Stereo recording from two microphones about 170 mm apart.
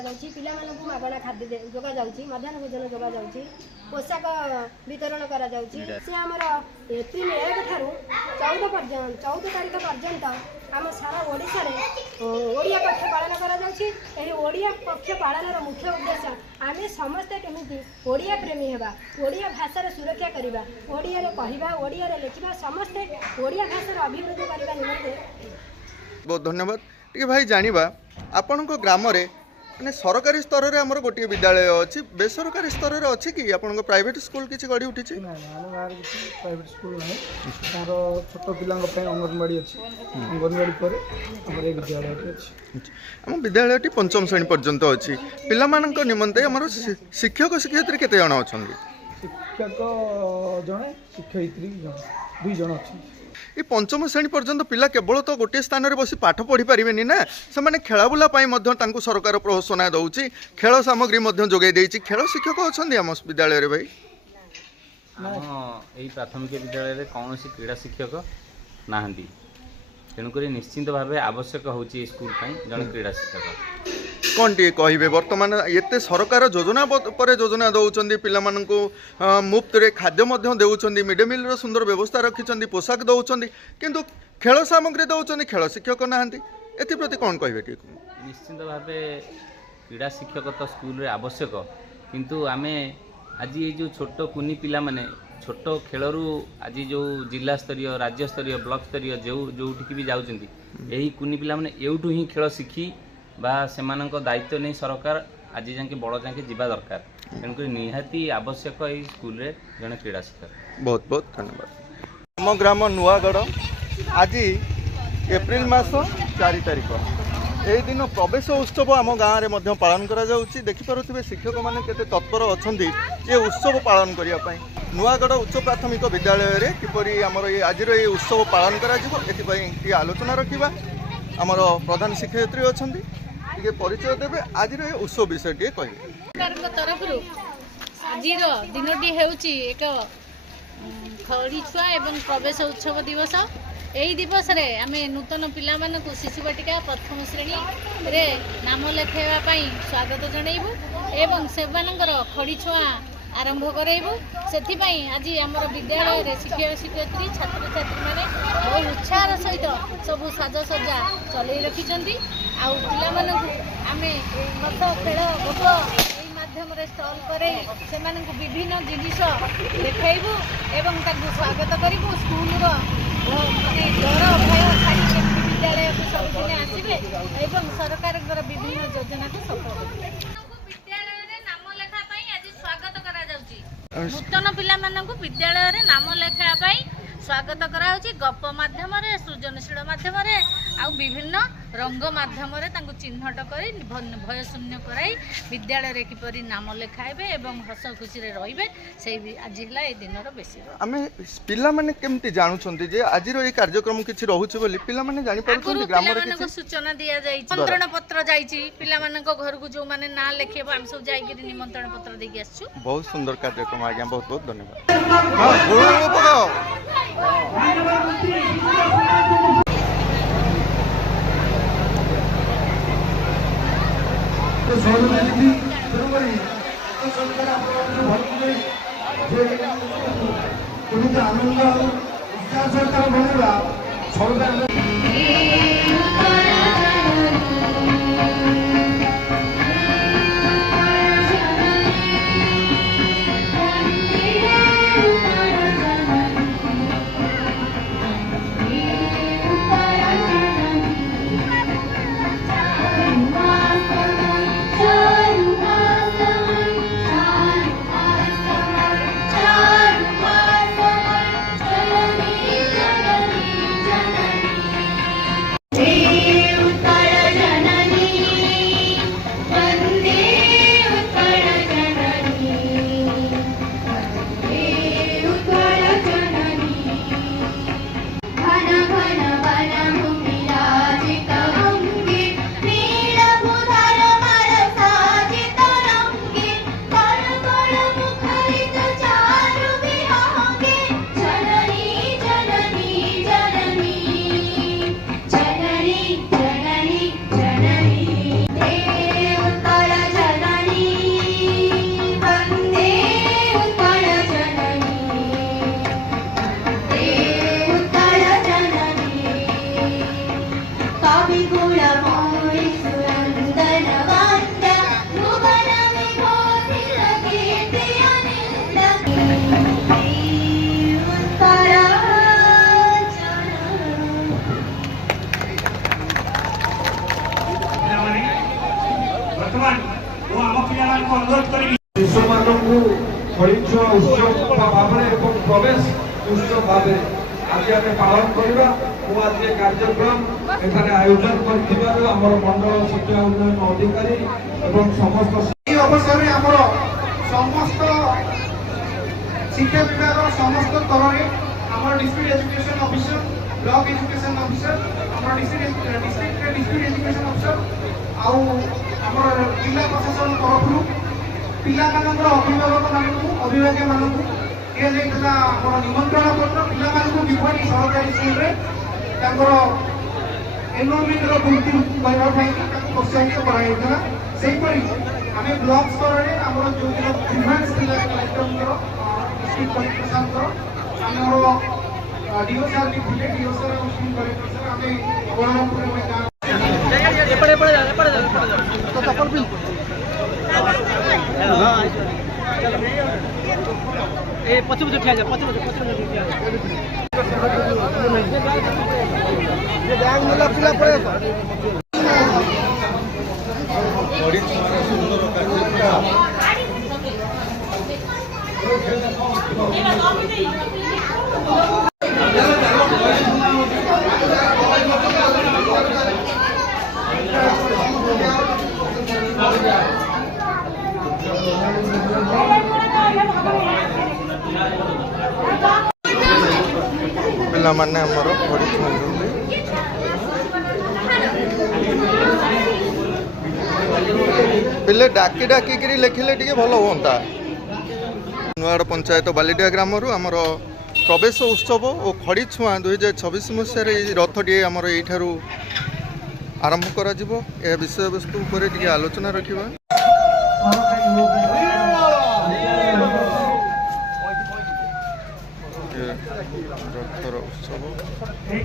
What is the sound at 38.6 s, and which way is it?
Speech, 35° right (ahead or behind).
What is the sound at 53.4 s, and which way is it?
Speech, 5° left (ahead or behind).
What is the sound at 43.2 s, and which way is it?
Speech, 5° left (ahead or behind).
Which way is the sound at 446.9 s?
10° left (ahead or behind).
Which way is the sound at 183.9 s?
10° left (ahead or behind).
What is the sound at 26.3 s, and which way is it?
Speech, 10° left (ahead or behind).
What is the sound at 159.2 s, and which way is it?
Speech, 35° right (ahead or behind).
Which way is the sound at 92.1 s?
15° right (ahead or behind).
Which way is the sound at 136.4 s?
35° right (ahead or behind).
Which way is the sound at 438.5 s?
15° left (ahead or behind).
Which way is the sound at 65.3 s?
15° right (ahead or behind).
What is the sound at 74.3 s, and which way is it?
Speech, 15° left (ahead or behind).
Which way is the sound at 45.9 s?
10° left (ahead or behind).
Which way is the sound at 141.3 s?
40° right (ahead or behind).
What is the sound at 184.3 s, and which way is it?
Speech, 15° right (ahead or behind).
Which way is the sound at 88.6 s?
15° right (ahead or behind).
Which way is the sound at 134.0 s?
15° left (ahead or behind).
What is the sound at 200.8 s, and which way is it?
Speech, 15° left (ahead or behind).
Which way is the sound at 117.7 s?
10° left (ahead or behind).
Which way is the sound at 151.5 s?
45° right (ahead or behind).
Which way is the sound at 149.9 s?
45° right (ahead or behind).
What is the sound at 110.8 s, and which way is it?
Speech, 10° left (ahead or behind).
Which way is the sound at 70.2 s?
15° right (ahead or behind).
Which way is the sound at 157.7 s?
Centre (ahead or behind).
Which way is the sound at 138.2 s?
40° right (ahead or behind).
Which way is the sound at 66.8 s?
20° right (ahead or behind).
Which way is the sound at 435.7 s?
10° left (ahead or behind).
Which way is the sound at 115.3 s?
15° left (ahead or behind).